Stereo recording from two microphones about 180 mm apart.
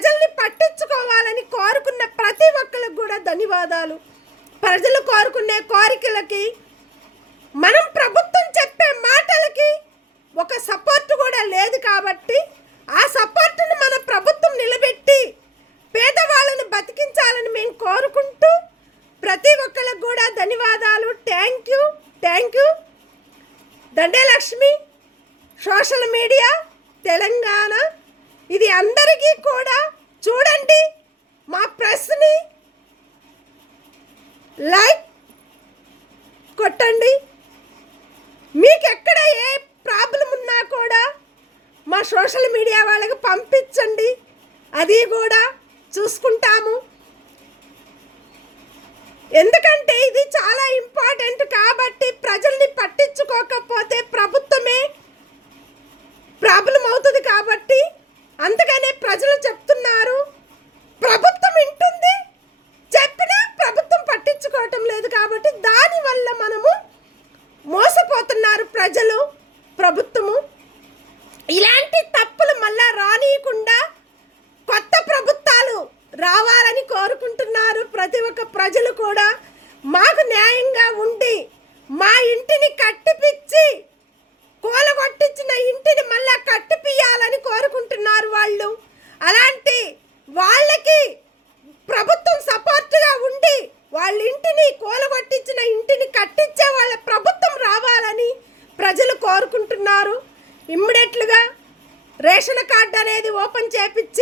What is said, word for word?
ప్రజల్ని పట్టించుకోవాలని కోరుకున్న ప్రతి ఒక్కరికి కూడా ధన్యవాదాలు. ప్రజలు కోరుకునే కోరికలకి, మనం ప్రభుత్వం చెప్పే మాటలకి ఒక సపోర్ట్ కూడా లేదు కాబట్టి ఆ సపోర్టును మన ప్రభుత్వం నిలబెట్టి పేదవాళ్ళని బతికించాలని మేము కోరుకుంటూ ప్రతి ఒక్కరికి కూడా ధన్యవాదాలు. Thank you thank you. Dande Lakshmi social media Telangana. ఇది అందరికీ కూడా చూడండి. మా ప్రెస్ని లైక్ కొట్టండి. మీకు ఎక్కడ ఏ ప్రాబ్లం ఉన్నా కూడా మా సోషల్ మీడియా వాళ్ళకి పంపించండి, అది కూడా చూసుకుంటాము. ఎందుకంటే ఇది చాలా ఇంపార్టెంట్ కాబట్టి ప్రజల్ని పట్టించుకోకపోతే ప్రభుత్వమే ప్రాబ్లం అవుతుంది కాబట్టి అందుకనే ప్రజలు చెప్తున్నారు. ప్రభుత్వం వింటుంది, చెప్పినా ప్రభుత్వం పట్టించుకోవటం లేదు కాబట్టి దానివల్ల మనము మోసపోతున్నారు ప్రజలు, ప్రభుత్వము. ఇలాంటి తప్పులు మళ్ళా రానియకుండా కొత్త ప్రభుత్వాలు రావాలని కోరుకుంటున్నారు ప్రతి ఒక్క ప్రజలు కూడా. మాకు న్యాయంగా ఉండి మా ఇంటిని కట్టిపిచ్చి కూలగొట్టించిన ఇంటిని మళ్ళా కట్టిపియాలని కోరుకుంటున్నారు వాళ్ళు. అలాంటి వాళ్ళకి ప్రభుత్వం సపోర్ట్గా ఉండి వాళ్ళ ఇంటిని కూలగొట్టించిన ఇంటిని కట్టించే వాళ్ళ ప్రభుత్వం రావాలని ప్రజలు కోరుకుంటున్నారు. ఇమ్మీడియట్లుగా రేషన్ కార్డు అనేది ఓపెన్ చేపించి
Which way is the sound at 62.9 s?
15° left (ahead or behind).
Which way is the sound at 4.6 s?
15° left (ahead or behind).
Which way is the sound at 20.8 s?
15° left (ahead or behind).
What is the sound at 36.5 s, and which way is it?
Speech, 15° left (ahead or behind).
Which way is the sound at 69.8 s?
15° left (ahead or behind).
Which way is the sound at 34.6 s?
15° left (ahead or behind).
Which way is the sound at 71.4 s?
15° left (ahead or behind).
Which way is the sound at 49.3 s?
15° left (ahead or behind).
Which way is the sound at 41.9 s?
15° left (ahead or behind).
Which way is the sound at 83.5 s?
15° left (ahead or behind).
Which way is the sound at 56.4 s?
15° left (ahead or behind).